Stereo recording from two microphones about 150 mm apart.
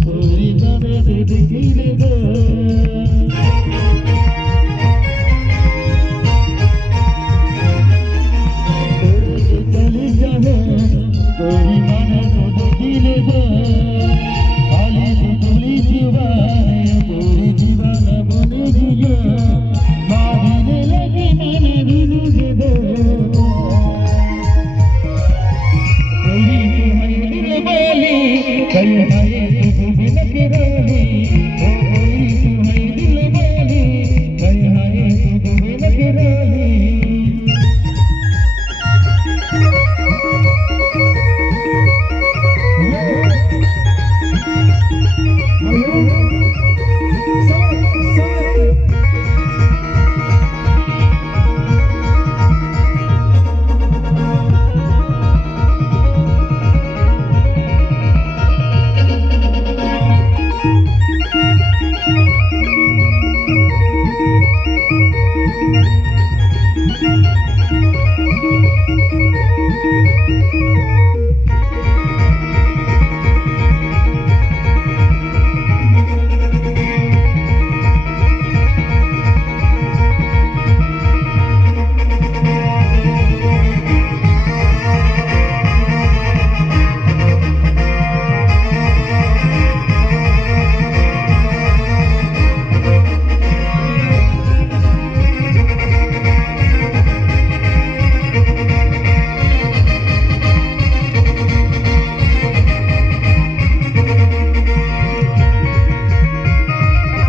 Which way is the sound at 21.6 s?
65° right (ahead or behind).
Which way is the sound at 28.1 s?
15° right (ahead or behind).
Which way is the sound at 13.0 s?
25° left (ahead or behind).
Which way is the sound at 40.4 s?
5° right (ahead or behind).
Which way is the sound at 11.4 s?
Centre (ahead or behind).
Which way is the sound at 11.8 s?
10° left (ahead or behind).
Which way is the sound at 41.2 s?
15° right (ahead or behind).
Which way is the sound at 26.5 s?
60° right (ahead or behind).